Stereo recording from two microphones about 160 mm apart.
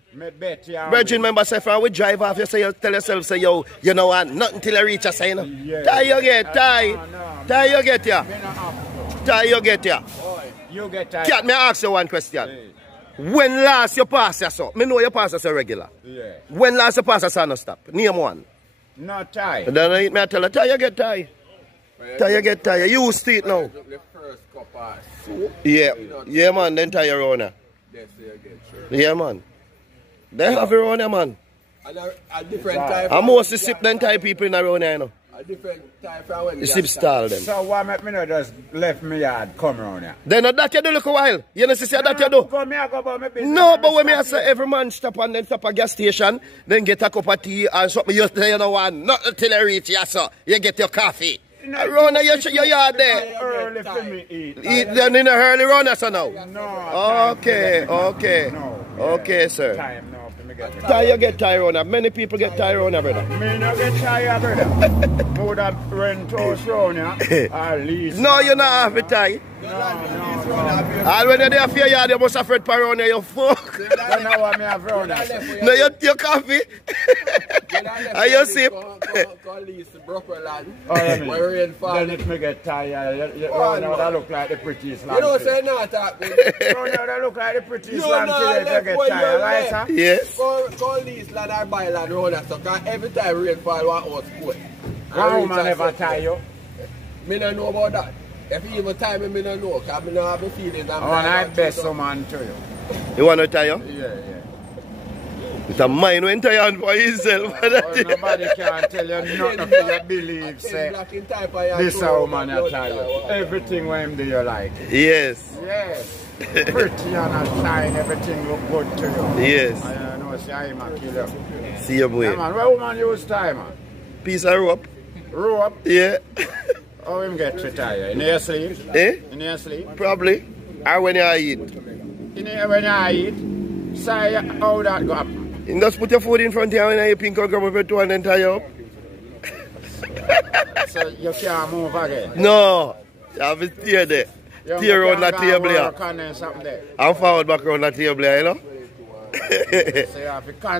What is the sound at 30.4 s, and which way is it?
A man's voice, 35° right (ahead or behind).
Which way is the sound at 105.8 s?
10° right (ahead or behind).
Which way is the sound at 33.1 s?
35° right (ahead or behind).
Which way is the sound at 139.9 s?
10° right (ahead or behind).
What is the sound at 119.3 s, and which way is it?
Speech, 5° right (ahead or behind).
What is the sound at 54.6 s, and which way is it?
A man's voice, 25° right (ahead or behind).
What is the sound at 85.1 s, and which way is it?
A man's voice, 25° right (ahead or behind).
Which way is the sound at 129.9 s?
5° right (ahead or behind).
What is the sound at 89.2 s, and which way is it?
Speech, 5° left (ahead or behind).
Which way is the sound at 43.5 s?
30° right (ahead or behind).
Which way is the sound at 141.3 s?
10° right (ahead or behind).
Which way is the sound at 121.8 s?
Centre (ahead or behind).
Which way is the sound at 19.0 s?
30° right (ahead or behind).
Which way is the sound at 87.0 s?
10° left (ahead or behind).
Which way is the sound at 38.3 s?
20° left (ahead or behind).